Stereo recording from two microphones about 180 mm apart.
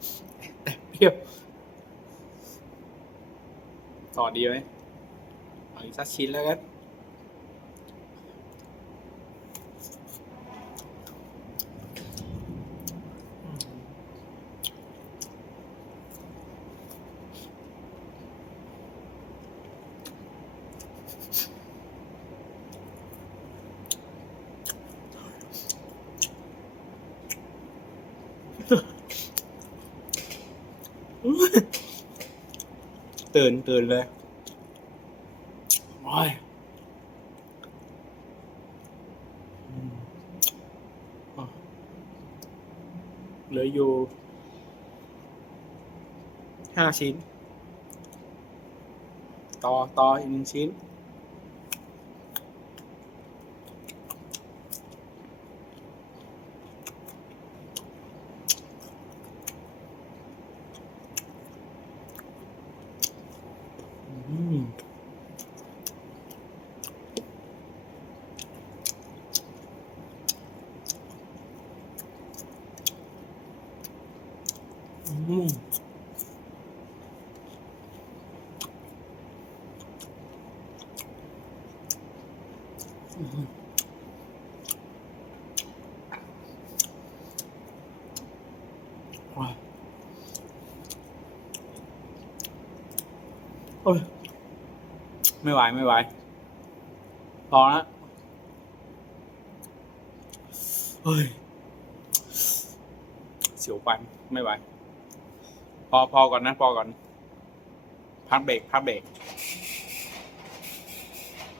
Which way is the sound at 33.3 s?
15° left (ahead or behind).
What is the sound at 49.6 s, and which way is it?
Speech, 15° left (ahead or behind).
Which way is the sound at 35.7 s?
20° left (ahead or behind).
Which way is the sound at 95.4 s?
10° left (ahead or behind).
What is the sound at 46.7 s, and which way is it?
Speech, 25° left (ahead or behind).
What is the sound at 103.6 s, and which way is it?
Speech, 15° left (ahead or behind).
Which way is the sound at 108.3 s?
15° left (ahead or behind).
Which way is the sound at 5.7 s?
15° left (ahead or behind).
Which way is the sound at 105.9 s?
10° left (ahead or behind).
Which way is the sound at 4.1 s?
15° left (ahead or behind).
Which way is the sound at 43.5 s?
15° left (ahead or behind).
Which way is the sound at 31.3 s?
10° left (ahead or behind).